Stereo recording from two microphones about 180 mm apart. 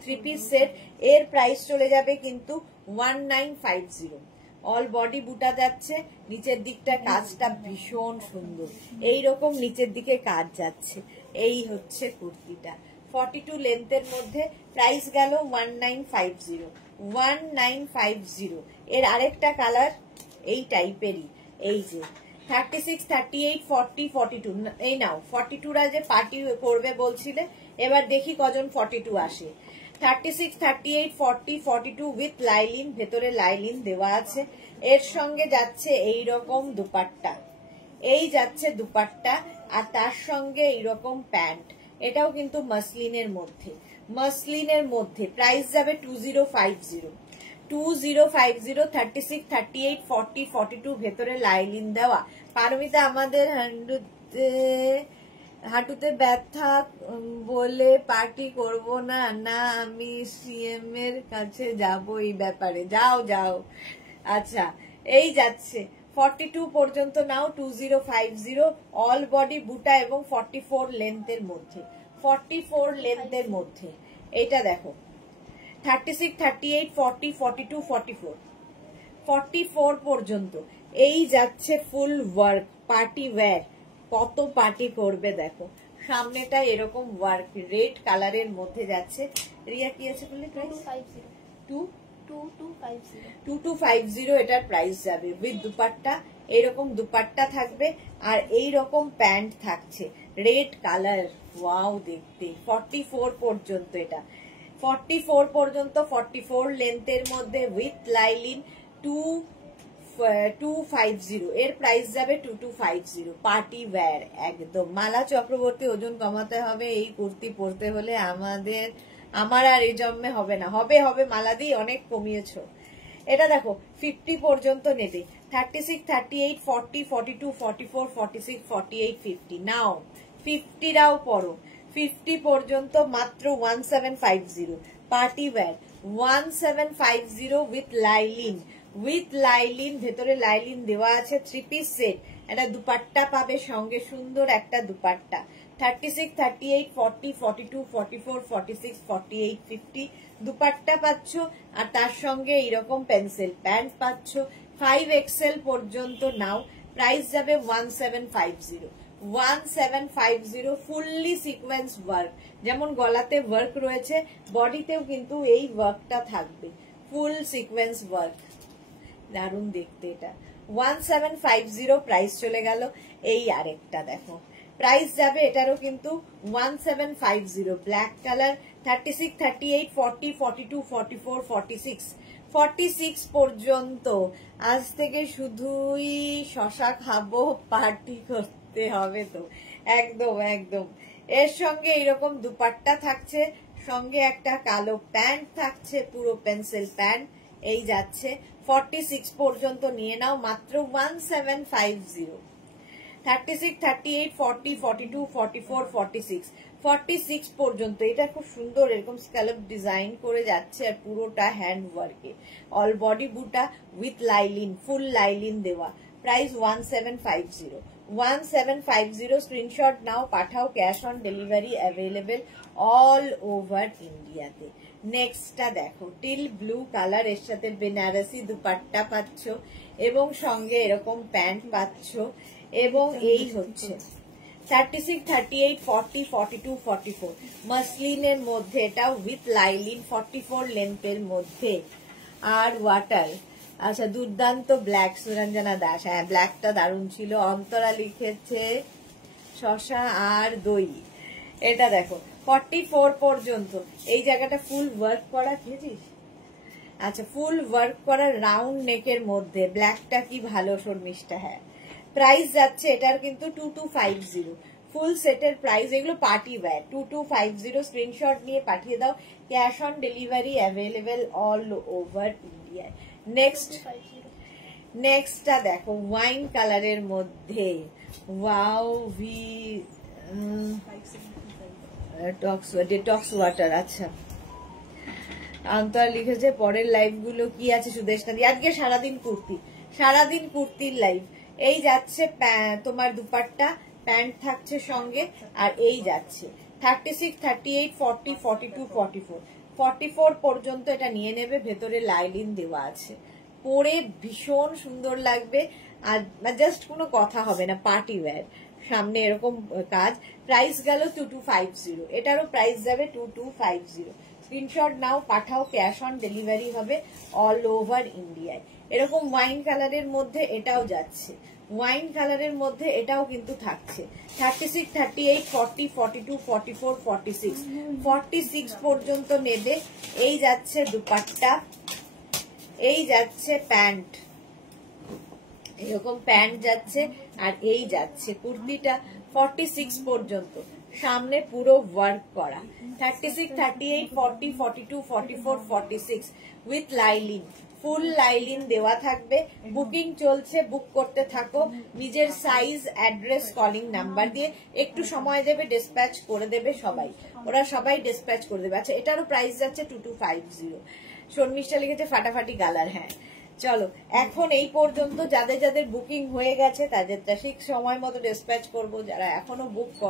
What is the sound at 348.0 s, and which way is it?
A woman's voice, 25° left (ahead or behind).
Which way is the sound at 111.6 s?
25° left (ahead or behind).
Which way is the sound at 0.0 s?
25° left (ahead or behind).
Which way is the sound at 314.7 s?
25° left (ahead or behind).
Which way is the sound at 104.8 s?
20° left (ahead or behind).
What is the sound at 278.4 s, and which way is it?
A woman's voice, 25° left (ahead or behind).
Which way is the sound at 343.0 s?
25° left (ahead or behind).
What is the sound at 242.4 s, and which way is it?
A woman's voice, 25° left (ahead or behind).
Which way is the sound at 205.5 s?
20° left (ahead or behind).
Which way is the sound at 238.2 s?
25° left (ahead or behind).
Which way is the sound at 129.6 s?
20° left (ahead or behind).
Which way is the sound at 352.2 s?
25° left (ahead or behind).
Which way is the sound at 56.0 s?
20° left (ahead or behind).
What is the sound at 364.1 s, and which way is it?
A woman's voice, 20° left (ahead or behind).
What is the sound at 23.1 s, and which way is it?
A woman's voice, 20° left (ahead or behind).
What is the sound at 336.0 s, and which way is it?
A woman's voice, 20° left (ahead or behind).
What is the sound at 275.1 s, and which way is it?
A woman's voice, 25° left (ahead or behind).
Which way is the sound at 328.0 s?
25° left (ahead or behind).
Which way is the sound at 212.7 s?
25° left (ahead or behind).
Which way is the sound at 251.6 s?
25° left (ahead or behind).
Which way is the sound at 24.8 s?
25° left (ahead or behind).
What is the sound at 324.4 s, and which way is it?
A woman's voice, 25° left (ahead or behind).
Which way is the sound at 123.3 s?
20° left (ahead or behind).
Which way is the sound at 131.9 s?
20° left (ahead or behind).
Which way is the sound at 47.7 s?
25° left (ahead or behind).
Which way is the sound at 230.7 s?
20° left (ahead or behind).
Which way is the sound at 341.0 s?
20° left (ahead or behind).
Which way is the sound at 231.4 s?
25° left (ahead or behind).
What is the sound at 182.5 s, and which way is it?
A woman's voice, 25° left (ahead or behind).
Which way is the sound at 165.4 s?
20° left (ahead or behind).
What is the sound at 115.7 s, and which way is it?
A woman's voice, 25° left (ahead or behind).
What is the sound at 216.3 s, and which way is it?
A woman's voice, 25° left (ahead or behind).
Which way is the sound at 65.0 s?
20° left (ahead or behind).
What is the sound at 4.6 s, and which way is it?
A woman's voice, 25° left (ahead or behind).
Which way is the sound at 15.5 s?
20° left (ahead or behind).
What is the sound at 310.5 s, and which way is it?
A woman's voice, 25° left (ahead or behind).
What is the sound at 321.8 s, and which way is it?
A woman's voice, 25° left (ahead or behind).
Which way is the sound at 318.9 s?
20° left (ahead or behind).